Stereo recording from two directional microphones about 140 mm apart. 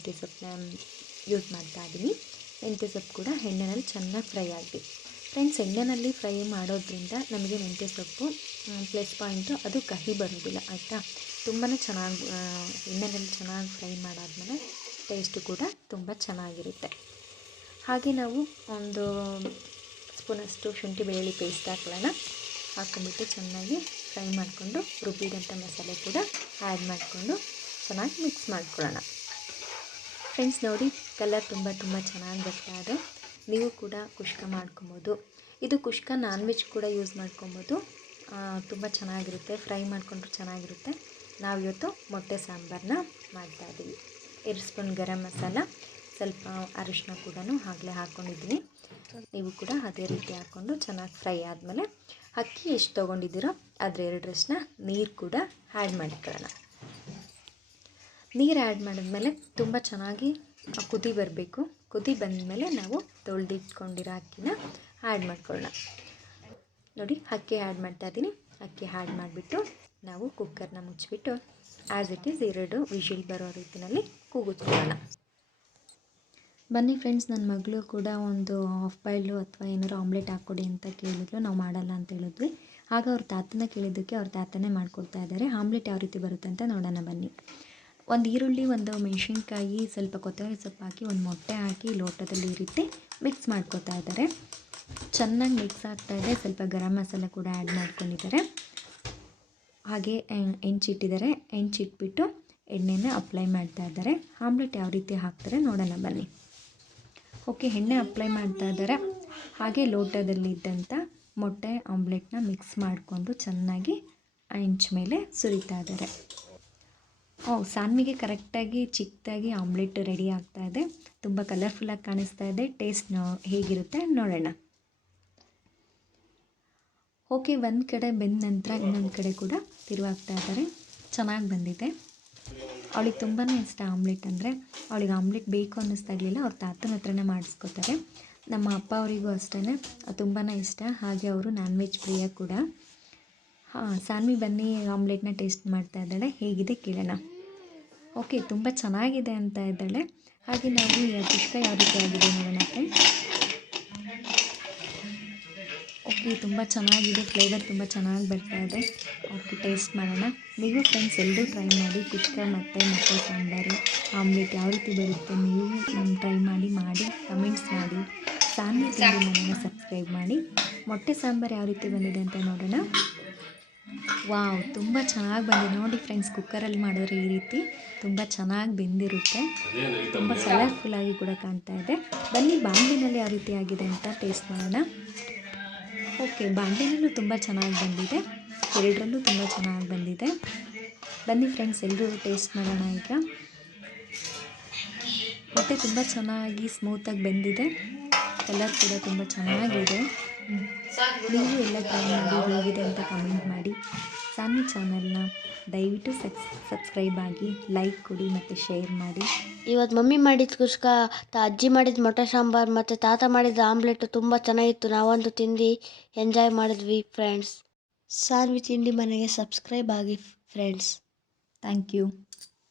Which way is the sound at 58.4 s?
20° left (ahead or behind).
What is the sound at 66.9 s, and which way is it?
Speech, 20° left (ahead or behind).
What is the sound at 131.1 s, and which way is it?
A woman's voice, 5° left (ahead or behind).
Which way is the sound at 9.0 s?
25° left (ahead or behind).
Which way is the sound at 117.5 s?
5° left (ahead or behind).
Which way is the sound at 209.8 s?
30° left (ahead or behind).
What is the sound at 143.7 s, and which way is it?
A woman's voice, 20° left (ahead or behind).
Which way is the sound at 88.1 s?
5° left (ahead or behind).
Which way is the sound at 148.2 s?
5° left (ahead or behind).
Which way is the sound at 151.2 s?
10° right (ahead or behind).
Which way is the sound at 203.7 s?
15° left (ahead or behind).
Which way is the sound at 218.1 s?
55° left (ahead or behind).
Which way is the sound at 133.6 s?
15° left (ahead or behind).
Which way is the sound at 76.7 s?
25° left (ahead or behind).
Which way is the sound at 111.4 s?
15° left (ahead or behind).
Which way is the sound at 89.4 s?
5° left (ahead or behind).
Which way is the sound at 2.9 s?
25° left (ahead or behind).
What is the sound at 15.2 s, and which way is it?
Frying, 25° left (ahead or behind).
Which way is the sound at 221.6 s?
40° left (ahead or behind).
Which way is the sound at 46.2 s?
20° left (ahead or behind).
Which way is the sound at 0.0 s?
30° left (ahead or behind).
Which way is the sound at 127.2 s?
20° left (ahead or behind).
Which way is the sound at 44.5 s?
10° left (ahead or behind).